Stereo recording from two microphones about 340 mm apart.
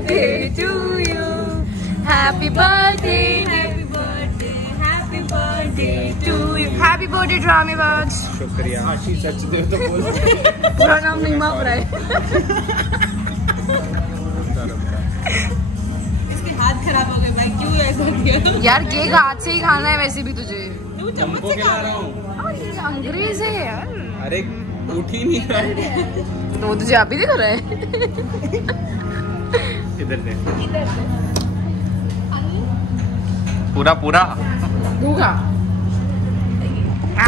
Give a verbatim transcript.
birthday to you. Happy birthday, happy birthday, happy birthday to you. Happy birthday ड्रामे बाज. शुक्रिया. आशीष सचदेव तो बोल. पूरा नाम नहीं माफ रहा है. इसके हाथ खराब हो गए भाई, क्यों ऐसा किया? यार केक हाथ से ही खाना है वैसे भी तुझे. तू चम्मच से खा रहा हूँ. ये अंग्रेज है यार. अरे उठी नहीं रहा है. तो वो तुझे आप ही दिख रहा है. इधर से इधर से पूरा पूरा दूंगा.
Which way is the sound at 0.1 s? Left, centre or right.
Centre.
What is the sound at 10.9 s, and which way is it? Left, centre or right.
Speech, centre.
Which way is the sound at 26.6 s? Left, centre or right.
Centre.